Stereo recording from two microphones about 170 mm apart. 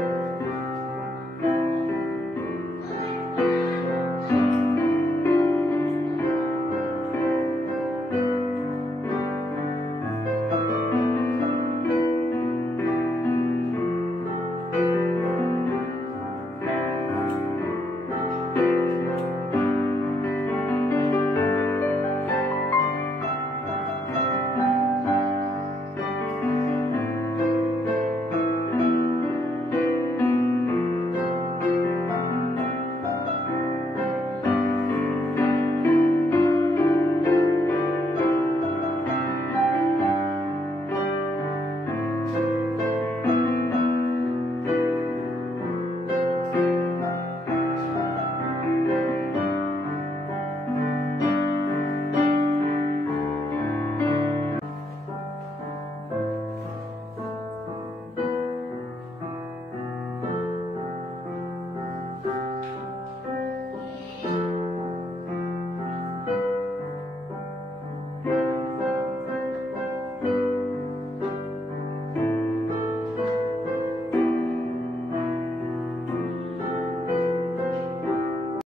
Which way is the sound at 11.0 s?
15° left (ahead or behind).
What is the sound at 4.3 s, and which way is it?
Music, 15° left (ahead or behind).